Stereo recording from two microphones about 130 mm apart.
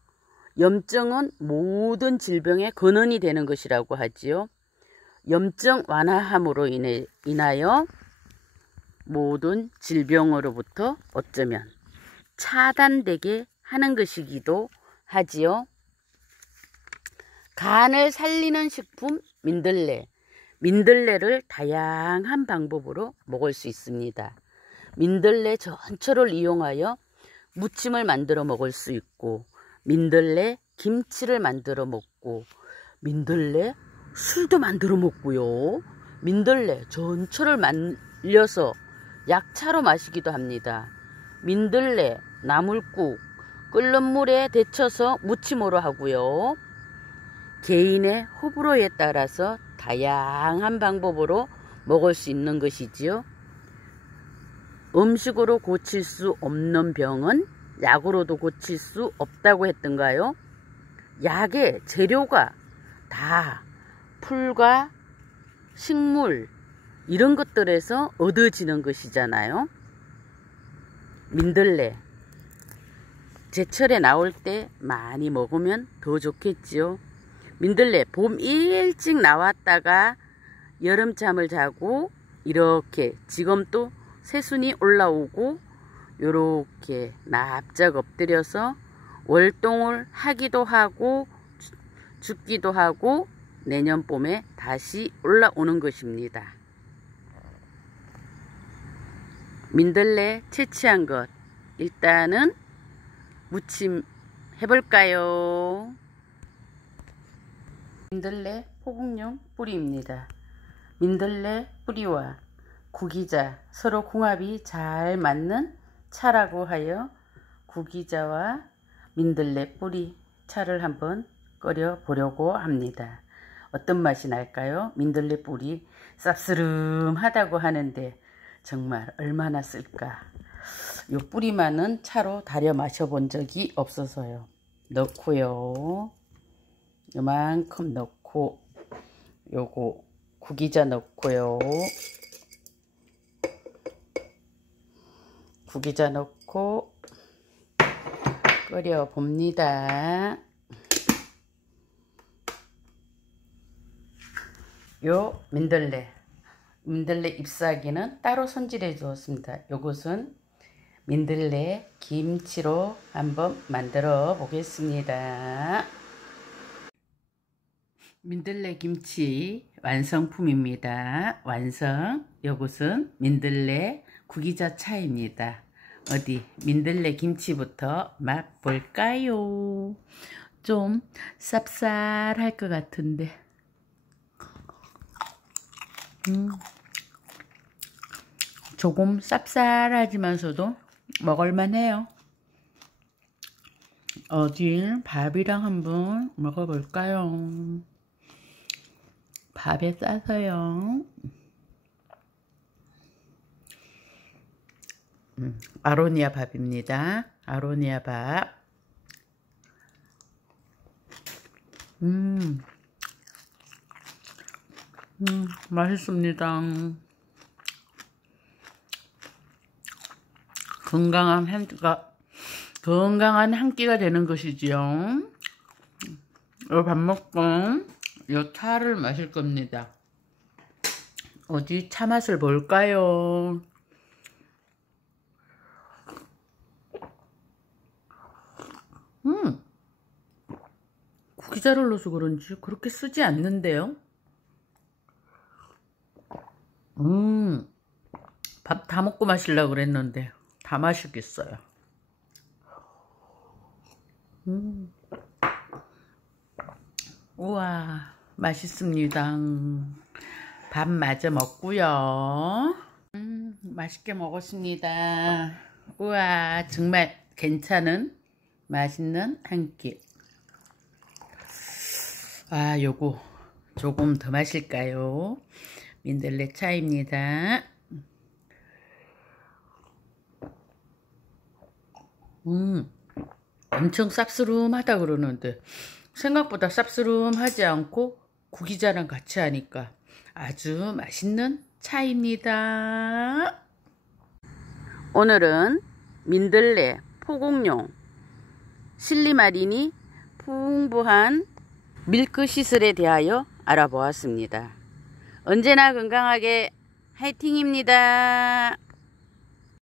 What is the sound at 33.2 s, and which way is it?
A woman's voice, 30° right (ahead or behind).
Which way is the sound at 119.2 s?
10° left (ahead or behind).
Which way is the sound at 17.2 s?
30° right (ahead or behind).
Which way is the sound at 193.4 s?
45° right (ahead or behind).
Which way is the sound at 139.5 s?
10° left (ahead or behind).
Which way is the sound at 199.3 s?
50° right (ahead or behind).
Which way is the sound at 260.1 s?
10° left (ahead or behind).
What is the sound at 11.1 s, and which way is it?
Speech, 15° right (ahead or behind).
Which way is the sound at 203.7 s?
50° right (ahead or behind).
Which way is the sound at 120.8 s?
10° left (ahead or behind).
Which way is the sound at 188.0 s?
10° left (ahead or behind).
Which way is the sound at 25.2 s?
35° right (ahead or behind).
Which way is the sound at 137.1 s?
15° right (ahead or behind).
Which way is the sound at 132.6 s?
20° right (ahead or behind).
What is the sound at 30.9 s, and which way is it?
Speech, 25° right (ahead or behind).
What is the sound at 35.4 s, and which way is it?
Speech, 25° right (ahead or behind).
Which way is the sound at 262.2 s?
5° left (ahead or behind).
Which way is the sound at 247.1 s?
5° left (ahead or behind).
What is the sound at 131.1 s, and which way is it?
Speech, 5° left (ahead or behind).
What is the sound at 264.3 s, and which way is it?
Speech, 35° right (ahead or behind).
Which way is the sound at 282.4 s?
15° left (ahead or behind).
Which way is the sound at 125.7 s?
15° right (ahead or behind).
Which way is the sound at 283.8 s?
5° right (ahead or behind).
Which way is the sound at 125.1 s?
5° left (ahead or behind).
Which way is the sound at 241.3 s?
20° left (ahead or behind).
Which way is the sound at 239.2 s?
15° left (ahead or behind).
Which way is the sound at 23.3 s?
30° right (ahead or behind).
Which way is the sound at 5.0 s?
20° right (ahead or behind).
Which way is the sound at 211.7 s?
Centre (ahead or behind).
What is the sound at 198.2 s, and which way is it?
Chewing, 65° right (ahead or behind).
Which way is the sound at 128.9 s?
5° right (ahead or behind).